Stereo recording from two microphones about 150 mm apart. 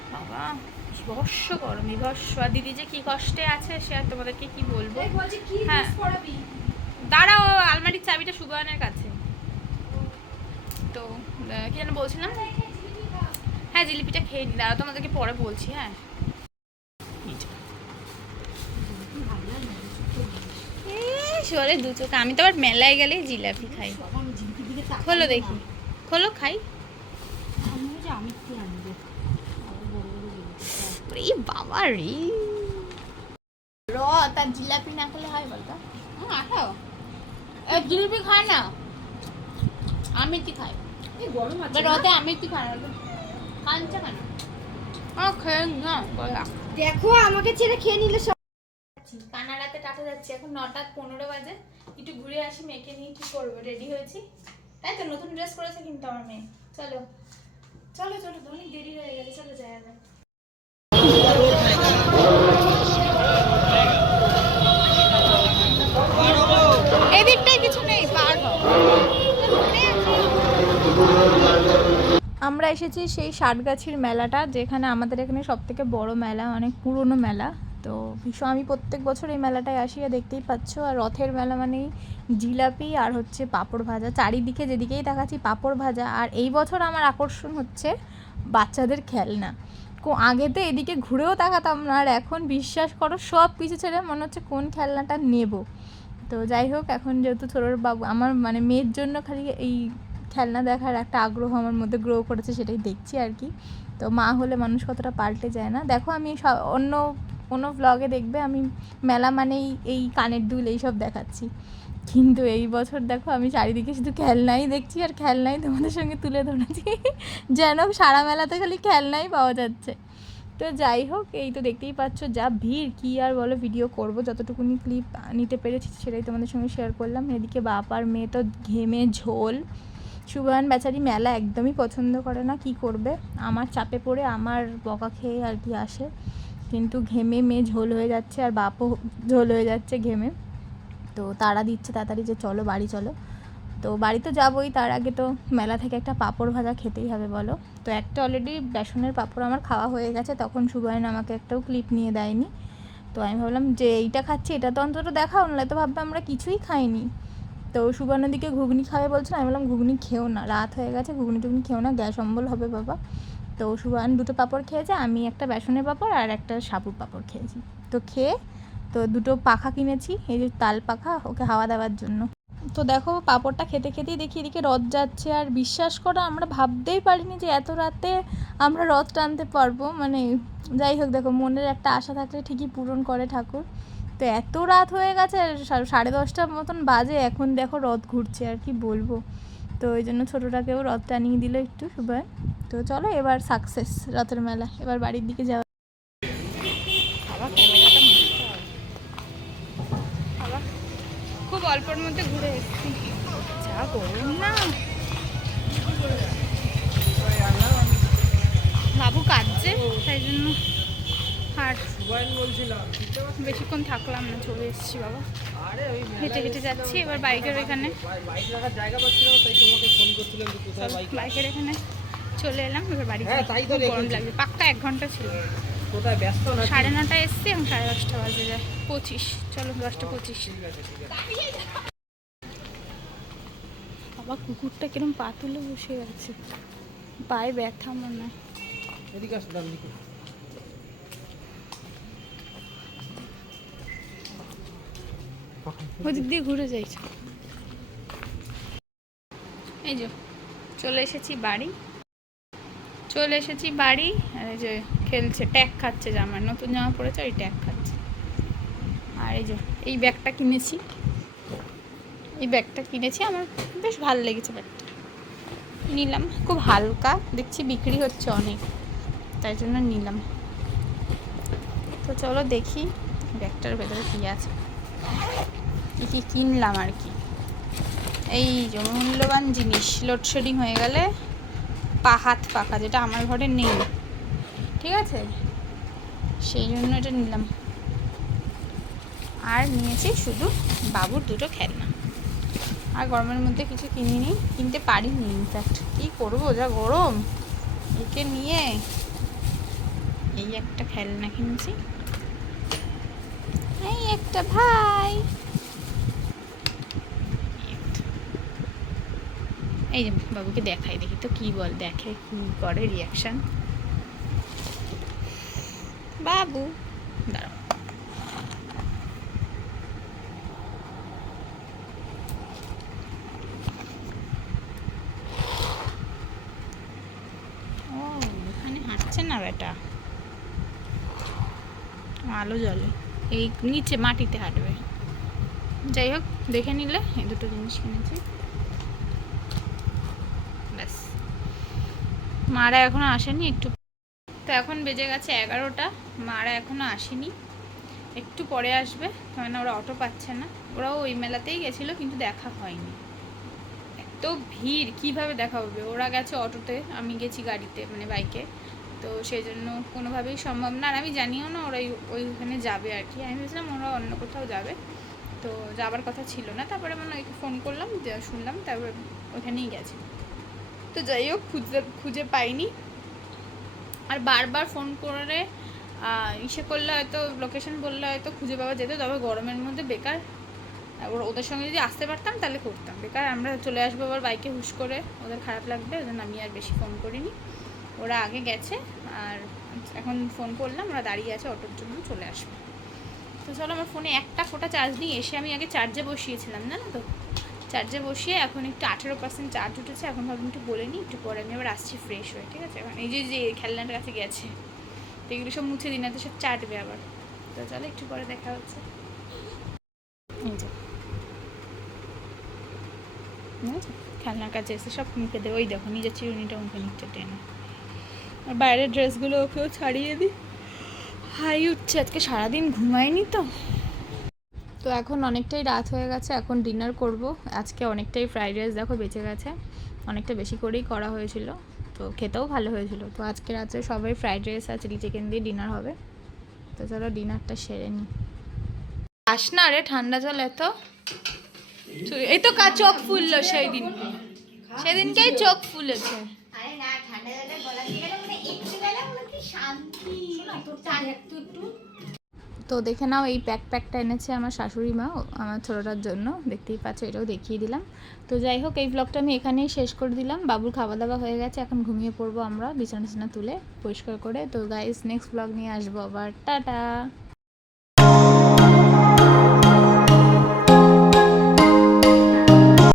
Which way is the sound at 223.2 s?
20° left (ahead or behind).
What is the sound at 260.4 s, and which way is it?
Speech, 25° left (ahead or behind).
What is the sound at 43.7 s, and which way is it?
A woman's voice, 35° left (ahead or behind).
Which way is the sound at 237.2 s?
15° right (ahead or behind).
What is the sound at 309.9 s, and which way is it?
Speech, centre (ahead or behind).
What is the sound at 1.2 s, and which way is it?
A woman's voice, 10° left (ahead or behind).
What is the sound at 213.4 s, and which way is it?
Speech, 5° left (ahead or behind).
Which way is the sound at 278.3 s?
5° right (ahead or behind).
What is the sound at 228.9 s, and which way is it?
Speech, 5° left (ahead or behind).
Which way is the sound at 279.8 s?
Centre (ahead or behind).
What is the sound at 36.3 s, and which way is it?
A woman's voice, 40° left (ahead or behind).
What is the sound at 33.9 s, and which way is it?
A woman's voice, 15° left (ahead or behind).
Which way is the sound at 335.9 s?
Centre (ahead or behind).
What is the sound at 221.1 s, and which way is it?
Speech, 5° left (ahead or behind).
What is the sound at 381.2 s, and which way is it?
A woman's voice, 5° left (ahead or behind).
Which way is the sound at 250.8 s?
15° left (ahead or behind).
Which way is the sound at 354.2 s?
5° left (ahead or behind).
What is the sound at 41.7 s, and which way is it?
A woman's voice, 35° left (ahead or behind).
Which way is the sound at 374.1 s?
5° left (ahead or behind).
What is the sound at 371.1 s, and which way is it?
A woman's voice, 5° left (ahead or behind).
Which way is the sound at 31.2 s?
5° right (ahead or behind).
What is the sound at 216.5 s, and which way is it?
Speech, 5° left (ahead or behind).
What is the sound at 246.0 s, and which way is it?
A woman's voice, 15° left (ahead or behind).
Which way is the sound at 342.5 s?
Centre (ahead or behind).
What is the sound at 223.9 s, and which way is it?
Speech, 5° left (ahead or behind).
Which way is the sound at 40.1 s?
30° left (ahead or behind).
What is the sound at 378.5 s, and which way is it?
A woman's voice, 5° left (ahead or behind).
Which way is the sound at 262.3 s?
5° left (ahead or behind).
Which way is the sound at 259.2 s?
10° left (ahead or behind).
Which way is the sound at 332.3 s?
5° right (ahead or behind).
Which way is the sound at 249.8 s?
5° left (ahead or behind).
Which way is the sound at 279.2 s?
20° left (ahead or behind).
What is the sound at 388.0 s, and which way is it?
A woman's voice, 5° left (ahead or behind).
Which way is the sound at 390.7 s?
5° left (ahead or behind).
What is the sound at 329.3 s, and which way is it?
Vehicle, 5° left (ahead or behind).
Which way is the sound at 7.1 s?
10° left (ahead or behind).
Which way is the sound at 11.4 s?
5° left (ahead or behind).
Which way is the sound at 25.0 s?
Centre (ahead or behind).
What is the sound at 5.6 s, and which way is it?
A woman's voice, 10° left (ahead or behind).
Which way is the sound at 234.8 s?
15° right (ahead or behind).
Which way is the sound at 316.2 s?
10° left (ahead or behind).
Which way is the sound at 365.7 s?
Centre (ahead or behind).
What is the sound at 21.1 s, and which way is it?
A woman's voice, 10° right (ahead or behind).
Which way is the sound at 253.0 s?
5° left (ahead or behind).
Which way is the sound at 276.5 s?
5° left (ahead or behind).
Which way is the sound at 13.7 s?
5° left (ahead or behind).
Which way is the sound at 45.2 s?
5° left (ahead or behind).